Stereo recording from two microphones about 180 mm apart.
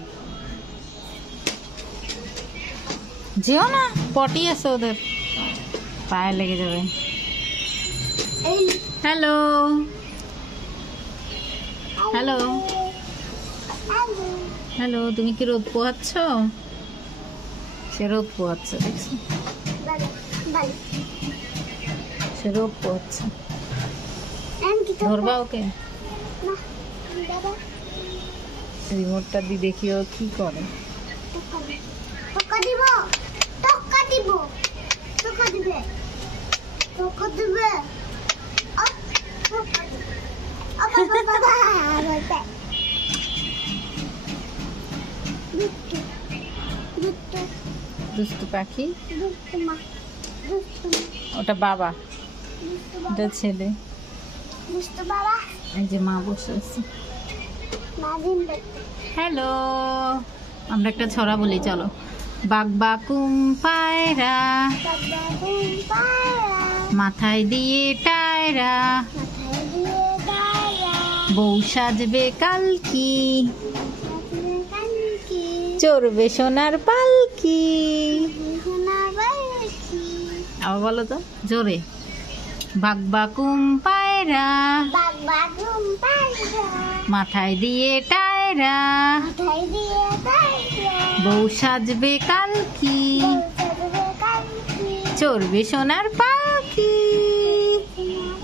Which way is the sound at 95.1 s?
Centre (ahead or behind).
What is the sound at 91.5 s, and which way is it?
Music, 5° left (ahead or behind).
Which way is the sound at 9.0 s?
5° left (ahead or behind).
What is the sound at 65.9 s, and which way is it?
Cat, 20° right (ahead or behind).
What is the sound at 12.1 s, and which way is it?
Speech, 5° left (ahead or behind).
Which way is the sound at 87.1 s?
Centre (ahead or behind).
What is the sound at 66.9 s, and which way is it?
A woman's voice, 5° left (ahead or behind).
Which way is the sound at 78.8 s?
20° right (ahead or behind).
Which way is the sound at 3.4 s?
15° right (ahead or behind).